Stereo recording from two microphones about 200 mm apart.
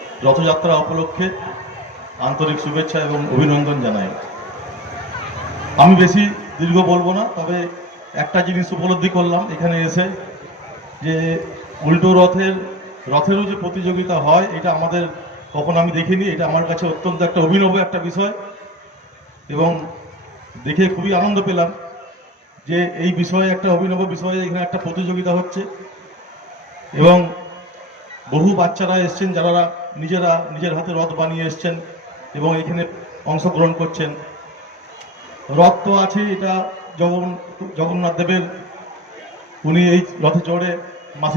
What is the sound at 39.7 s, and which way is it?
A man's voice, 35° right (ahead or behind).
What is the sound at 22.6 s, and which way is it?
A man's voice, 35° right (ahead or behind).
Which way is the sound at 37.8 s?
35° right (ahead or behind).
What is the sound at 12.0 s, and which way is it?
A man's voice, 35° right (ahead or behind).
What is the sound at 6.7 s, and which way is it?
A man's voice, 35° right (ahead or behind).